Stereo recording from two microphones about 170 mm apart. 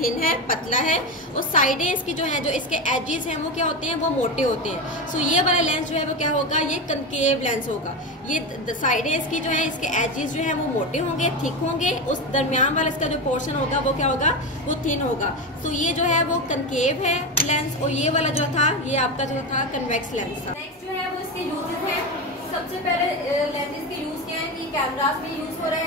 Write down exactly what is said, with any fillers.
Thin है, पतला है और साइडें इसकी जो है, जो इसके एजेस हैं वो क्या होते हैं, वो मोटे होते हैं। सो ये वाला लेंस जो है वो क्या होगा, ये कनकेव लेंस होगा। ये साइडें इसकी जो है, इसके एजेस जो है वो मोटे होंगे, थिक होंगे, उस दरमियान वाला इसका जो पोर्शन होगा वो क्या होगा, वो थिन होगा। सो ये जो है वो कनकेव है लेंस और ये वाला जो था ये आपका जो था कन्वेक्स लेंस था। नेक्स्ट जो है वो इसके यूजेस हैं। सबसे पहले लेंसेज के यूज क्या है कि कैमरास में यूज हो रहा है।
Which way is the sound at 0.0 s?
55° left (ahead or behind).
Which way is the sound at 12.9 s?
45° left (ahead or behind).